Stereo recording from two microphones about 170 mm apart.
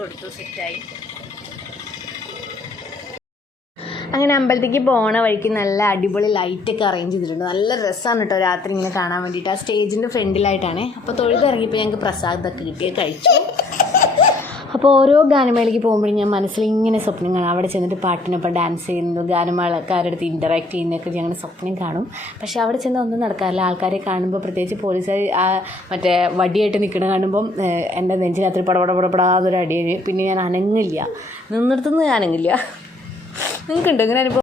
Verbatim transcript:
കൊടുത്തു, സെറ്റായി. അങ്ങനെ അമ്പലത്തേക്ക് പോണ വഴിക്ക് നല്ല അടിപൊളി ലൈറ്റൊക്കെ അറേഞ്ച് ചെയ്തിട്ടുണ്ട്. നല്ല രസമാണ് കേട്ടോ രാത്രി ഇങ്ങനെ കാണാൻ വേണ്ടിയിട്ട്. ആ സ്റ്റേജിൻ്റെ ഫ്രണ്ടിലായിട്ടാണ്. അപ്പോൾ തൊഴുതിറങ്ങിയപ്പോൾ ഞങ്ങൾക്ക് പ്രസാദമൊക്കെ കിട്ടിയത് കഴിച്ചു. അപ്പോൾ ഓരോ ഗാനമേളയ്ക്ക് പോകുമ്പോഴും ഞാൻ മനസ്സിൽ ഇങ്ങനെ സ്വപ്നം കാണും. അവിടെ ചെന്നിട്ട് പാട്ടിനൊപ്പം ഡാൻസ് ചെയ്യുന്നത്, ഗാനമേളക്കാരുടെ അടുത്ത് ഇൻറ്ററാക്ട് ചെയ്യുന്നതൊക്കെ ഞങ്ങൾ സ്വപ്നം കാണും. പക്ഷേ അവിടെ ചെന്ന് ഒന്നും നടക്കാറില്ല. ആൾക്കാരെ കാണുമ്പോൾ പ്രത്യേകിച്ച് പോലീസുകാർ ആ മറ്റേ വടിയായിട്ട് നിൽക്കണ കാണുമ്പം എൻ്റെ നെഞ്ചിനകത്ത് പടപട പടപടാതൊരു അടിയാണ്. പിന്നെ ഞാൻ അനങ്ങില്ല, നിന്നിടത്തുനിന്ന് അനങ്ങില്ല. നിങ്ങൾക്കുണ്ടോ ഇങ്ങനെ അനുഭവം?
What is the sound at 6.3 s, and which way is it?
A woman's voice, 30° left (ahead or behind).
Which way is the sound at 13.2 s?
75° left (ahead or behind).